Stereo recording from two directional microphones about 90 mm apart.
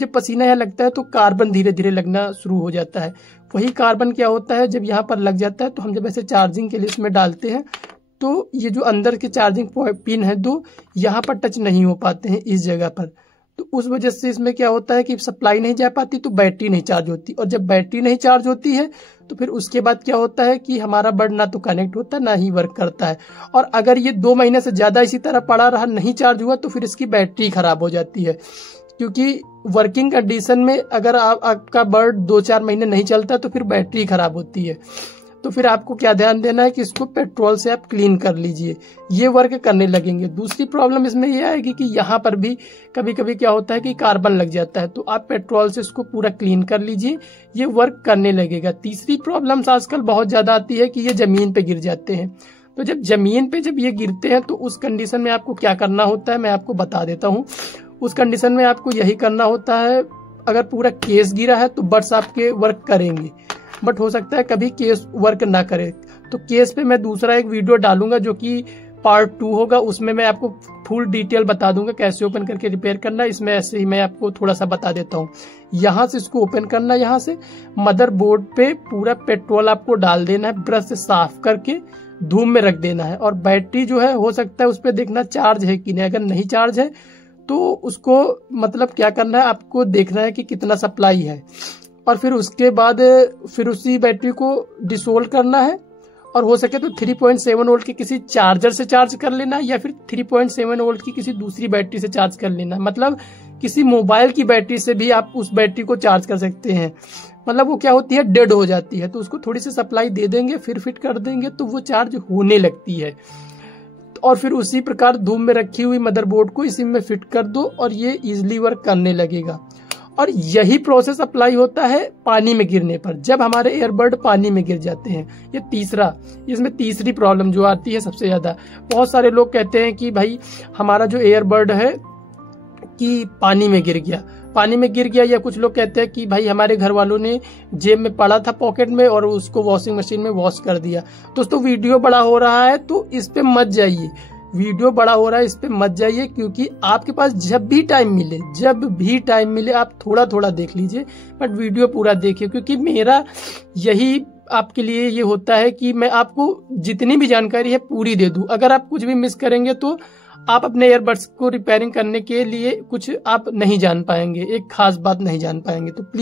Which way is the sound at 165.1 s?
40° left (ahead or behind).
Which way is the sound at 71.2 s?
20° left (ahead or behind).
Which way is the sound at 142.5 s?
25° left (ahead or behind).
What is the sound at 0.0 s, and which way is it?
Speech, 30° left (ahead or behind).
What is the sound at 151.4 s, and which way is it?
Speech, 15° left (ahead or behind).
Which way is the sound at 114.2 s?
30° left (ahead or behind).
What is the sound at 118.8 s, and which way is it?
Speech, 45° left (ahead or behind).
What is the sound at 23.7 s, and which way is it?
Speech, 30° left (ahead or behind).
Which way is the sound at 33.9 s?
40° left (ahead or behind).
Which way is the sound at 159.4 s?
5° left (ahead or behind).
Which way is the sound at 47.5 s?
20° left (ahead or behind).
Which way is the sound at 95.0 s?
45° left (ahead or behind).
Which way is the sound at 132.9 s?
25° left (ahead or behind).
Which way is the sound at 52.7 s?
15° left (ahead or behind).